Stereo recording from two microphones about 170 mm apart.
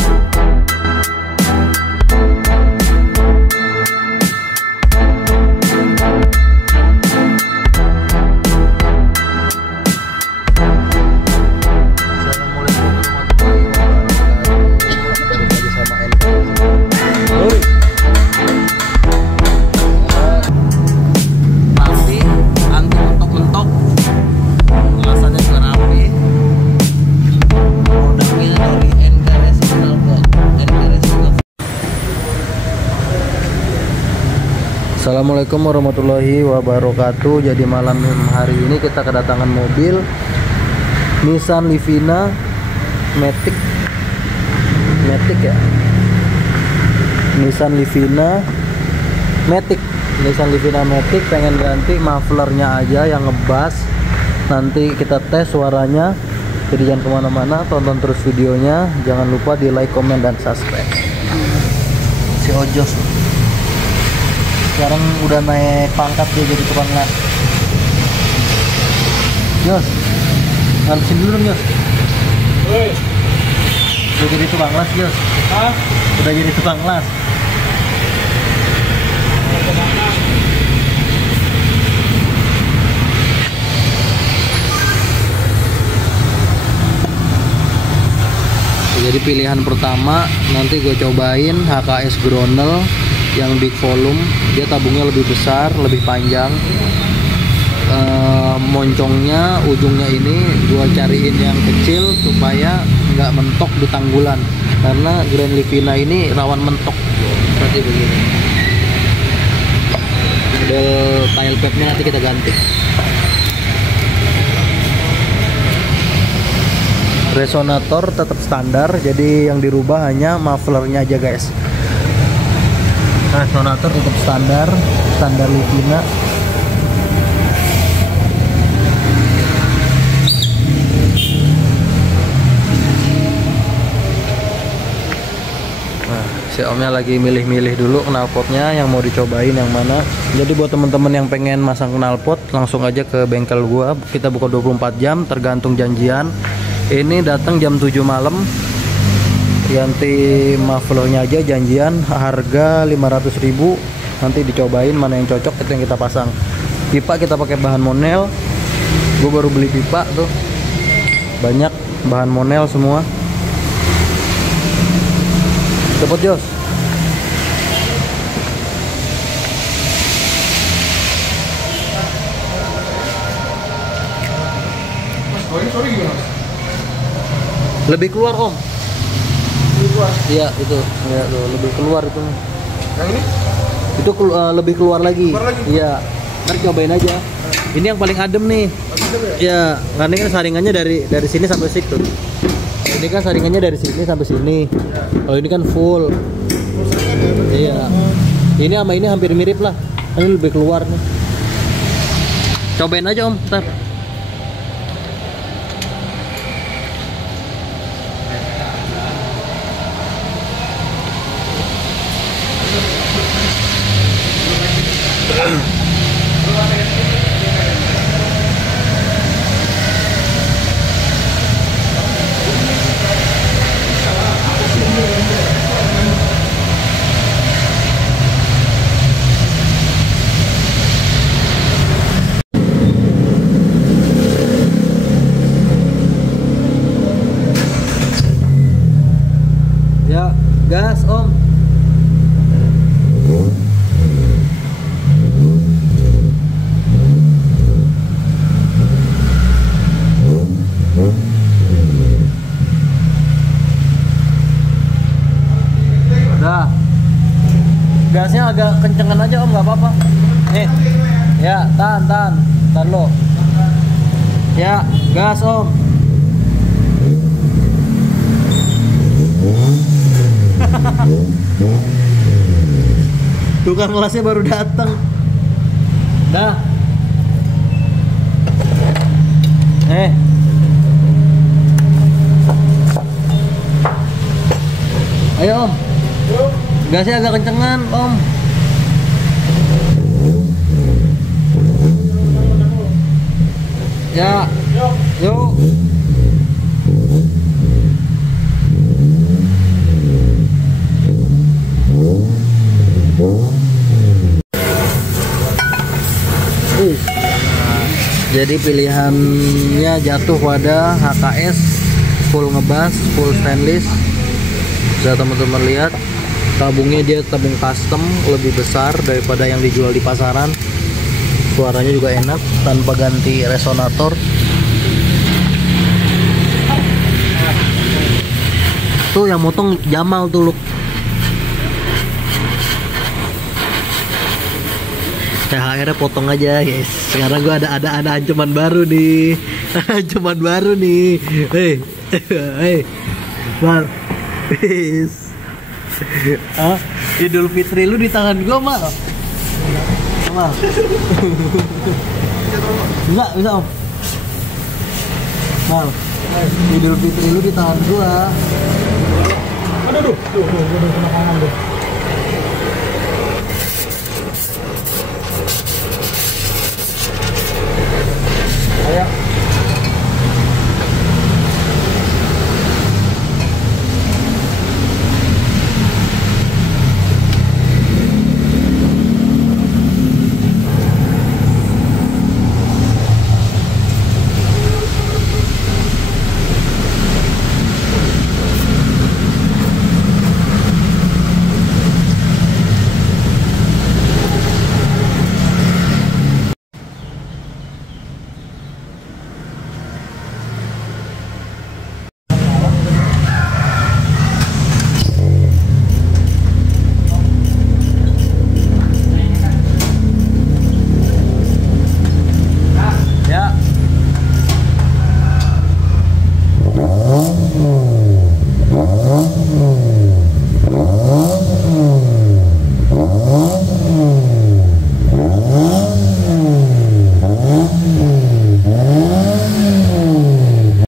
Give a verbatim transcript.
Assalamualaikum warahmatullahi wabarakatuh. Jadi malam hari ini kita kedatangan mobil Nissan Livina Matic Matic ya Nissan Livina Matic Nissan Livina Matic pengen ganti mufflernya aja yang ngebas. Nanti kita tes suaranya, jadi jangan kemana-mana, tonton terus videonya. Jangan lupa di like, komen, dan subscribe. Si Ojos sekarang udah naik pangkat, dia jadi tukang las. Yos, ngabisin dulu dong Yos. Woi, udah jadi tukang las Yos. Hah? Udah jadi tukang las. Jadi pilihan pertama nanti gue cobain H K S Gronel yang big volume. Dia tabungnya lebih besar, lebih panjang. E, moncongnya ujungnya ini gua cariin yang kecil supaya nggak mentok di tanggulan, karena Grand Livina ini rawan mentok seperti begini. Model tail padnya nanti kita ganti. Resonator tetap standar, jadi yang dirubah hanya mufflernya aja guys. Resonator tetap standar, standar Livina. Nah, si omnya lagi milih-milih dulu knalpotnya yang mau dicobain yang mana. Jadi buat teman-teman yang pengen masang knalpot, langsung aja ke bengkel gua. Kita buka dua puluh empat jam, tergantung janjian. Ini datang jam tujuh malam. Ganti mufflernya aja janjian, harga lima ratus ribu. Nanti dicobain mana yang cocok, itu yang kita pasang. Pipa kita pakai bahan Monel. Gue baru beli pipa tuh, banyak bahan Monel semua. Cepet Jos. Lebih keluar om. Keluar. Iya itu, ya tuh lebih keluar itu. Yang ini? Itu kelu uh, lebih keluar lagi. Keluar lagi. Iya. Ntar cobain aja. Ini yang paling adem nih. Adem ya? Ya, karena kan saringannya dari dari sini sampai situ. Ini kan saringannya dari sini sampai sini. Ya. Kalau ini kan full. Full saringan ya. Iya. Ini sama ini hampir mirip lah. Ini lebih keluar nih. Cobain aja om, ntar. Ya, gas Om. Udah. Gasnya agak kencengan aja Om, nggak apa-apa. Nih. Ya, tahan, tahan. Tahan lo. Ya, gas Om. Tukang kelasnya baru datang. Dah. Eh. Ayo Om. Gasnya agak kencengan Om. Ya. Yuk. Uh, jadi pilihannya jatuh pada H K S full ngebas, full stainless. Bisa teman-teman lihat tabungnya, dia tabung custom lebih besar daripada yang dijual di pasaran. Suaranya juga enak tanpa ganti resonator. Tuh yang motong Jamal tuh look. T H R-nya potong aja guys. Sekarang gua ada ada ada ancaman baru nih. Ancaman baru nih. Hei. Hei. Mal. Bis. Ah, Idul Fitri lu di tangan gua, Mal. Mal. Enggak, bisa Om. Mal. Idul Fitri lu di tangan gua. Aduh, aduh, tuh, tuh, tuh, kena tangan tuh. Ayo.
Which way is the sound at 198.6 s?
30° right (ahead or behind).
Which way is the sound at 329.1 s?
Centre (ahead or behind).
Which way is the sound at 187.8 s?
5° right (ahead or behind).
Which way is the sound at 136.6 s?
5° left (ahead or behind).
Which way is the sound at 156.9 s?
Centre (ahead or behind).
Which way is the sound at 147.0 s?
5° left (ahead or behind).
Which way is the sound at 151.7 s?
Centre (ahead or behind).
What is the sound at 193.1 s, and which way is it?
Speech, 5° right (ahead or behind).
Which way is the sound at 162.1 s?
Centre (ahead or behind).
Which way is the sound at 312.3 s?
5° right (ahead or behind).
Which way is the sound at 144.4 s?
10° right (ahead or behind).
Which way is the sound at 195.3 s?
30° right (ahead or behind).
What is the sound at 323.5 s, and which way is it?
Speech, centre (ahead or behind).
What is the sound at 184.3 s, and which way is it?
Speech, 20° right (ahead or behind).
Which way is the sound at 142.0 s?
Centre (ahead or behind).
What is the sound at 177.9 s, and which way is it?
Speech, 20° left (ahead or behind).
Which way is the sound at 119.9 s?
5° right (ahead or behind).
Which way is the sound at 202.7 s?
25° left (ahead or behind).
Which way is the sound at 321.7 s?
25° left (ahead or behind).